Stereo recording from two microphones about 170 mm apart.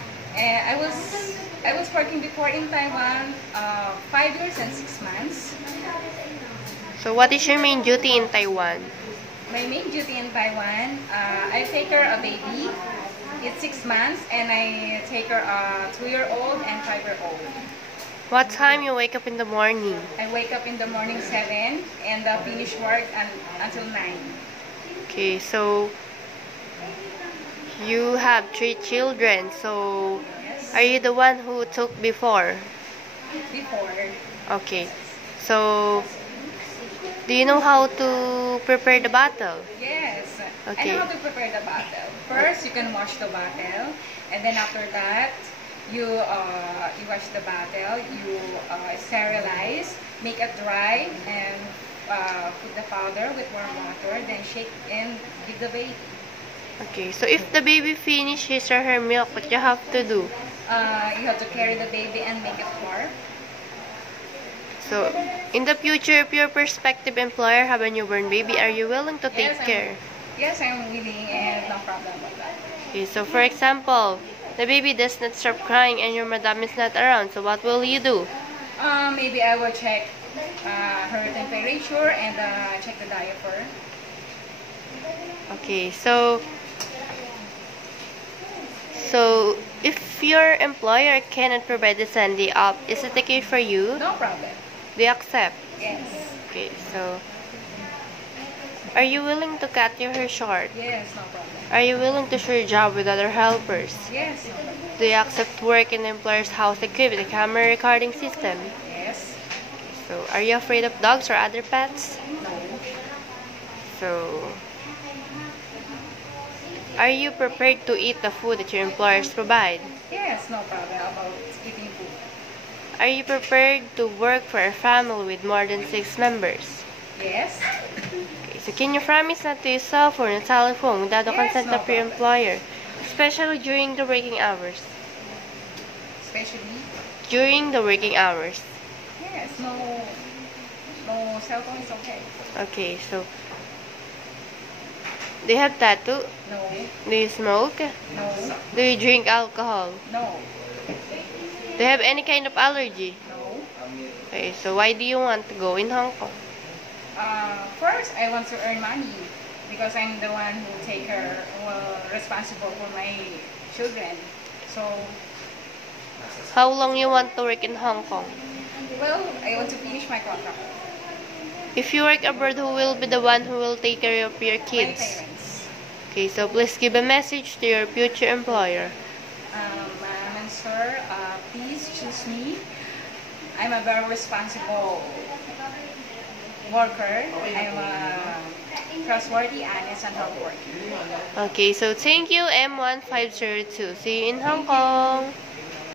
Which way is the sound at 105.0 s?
5° right (ahead or behind).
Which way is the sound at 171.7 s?
Centre (ahead or behind).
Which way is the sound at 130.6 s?
5° right (ahead or behind).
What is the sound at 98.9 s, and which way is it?
Speech, 10° right (ahead or behind).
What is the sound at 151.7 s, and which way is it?
Speech, 5° left (ahead or behind).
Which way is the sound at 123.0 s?
5° right (ahead or behind).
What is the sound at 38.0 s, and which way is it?
Speech, 25° right (ahead or behind).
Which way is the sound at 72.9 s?
5° right (ahead or behind).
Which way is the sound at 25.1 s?
Centre (ahead or behind).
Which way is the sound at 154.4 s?
Centre (ahead or behind).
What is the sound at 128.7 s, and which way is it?
A woman's voice, 5° right (ahead or behind).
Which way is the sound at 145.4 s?
10° left (ahead or behind).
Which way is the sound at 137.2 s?
5° right (ahead or behind).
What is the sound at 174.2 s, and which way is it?
A woman's voice, centre (ahead or behind).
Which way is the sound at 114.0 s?
5° right (ahead or behind).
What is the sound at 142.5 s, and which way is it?
A woman's voice, 10° left (ahead or behind).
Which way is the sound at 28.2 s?
Centre (ahead or behind).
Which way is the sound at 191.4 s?
Centre (ahead or behind).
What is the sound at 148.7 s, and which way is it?
A woman's voice, 5° left (ahead or behind).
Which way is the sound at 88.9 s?
5° right (ahead or behind).